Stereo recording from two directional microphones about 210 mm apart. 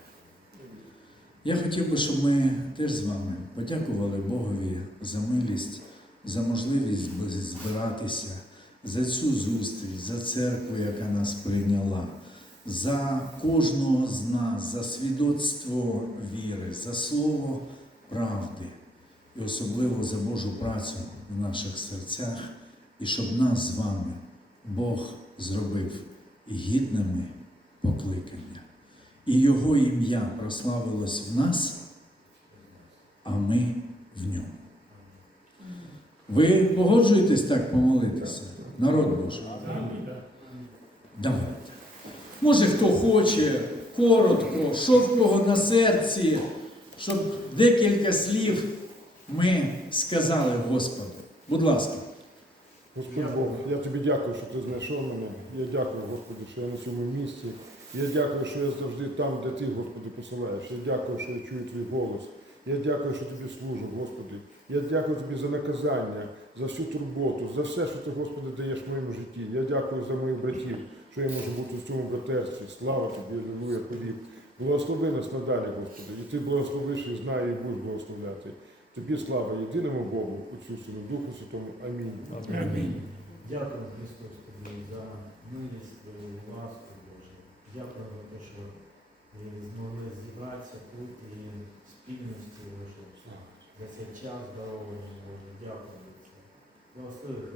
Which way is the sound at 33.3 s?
25° left (ahead or behind).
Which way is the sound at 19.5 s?
25° left (ahead or behind).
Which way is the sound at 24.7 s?
25° left (ahead or behind).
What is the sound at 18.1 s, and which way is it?
A man's voice, 25° left (ahead or behind).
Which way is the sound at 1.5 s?
25° left (ahead or behind).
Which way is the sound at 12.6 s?
25° left (ahead or behind).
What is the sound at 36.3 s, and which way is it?
A man's voice, 25° left (ahead or behind).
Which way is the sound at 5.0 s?
25° left (ahead or behind).